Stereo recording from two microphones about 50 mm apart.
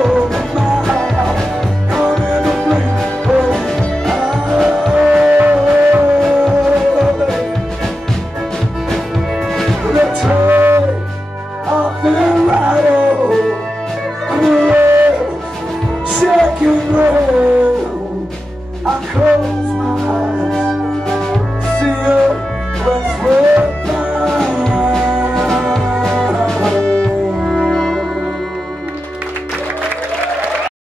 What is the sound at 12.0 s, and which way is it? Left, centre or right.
Music, centre.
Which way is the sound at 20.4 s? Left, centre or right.
Centre.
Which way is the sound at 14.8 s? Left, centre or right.
Right.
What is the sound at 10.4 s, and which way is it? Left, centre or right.
Music, right.